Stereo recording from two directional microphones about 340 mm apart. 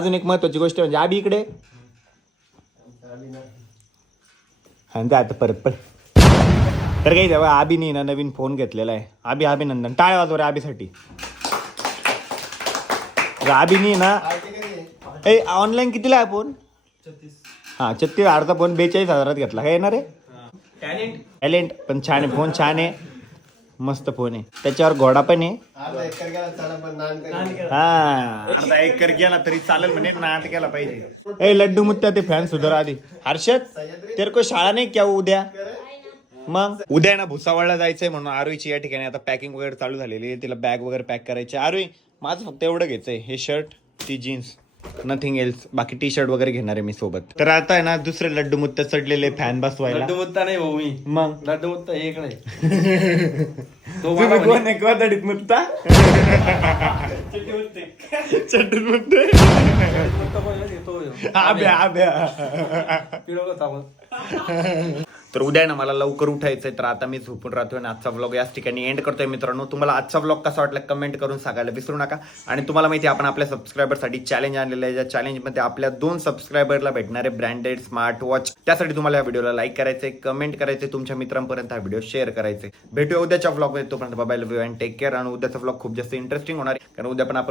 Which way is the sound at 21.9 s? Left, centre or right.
Centre.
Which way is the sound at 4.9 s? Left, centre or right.
Centre.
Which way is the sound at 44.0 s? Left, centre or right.
Centre.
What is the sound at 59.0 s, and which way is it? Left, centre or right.
Speech, centre.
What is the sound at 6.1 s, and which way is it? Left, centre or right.
Speech, centre.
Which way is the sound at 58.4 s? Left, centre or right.
Centre.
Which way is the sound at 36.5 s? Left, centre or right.
Centre.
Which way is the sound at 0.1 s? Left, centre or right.
Centre.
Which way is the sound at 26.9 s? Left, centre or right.
Centre.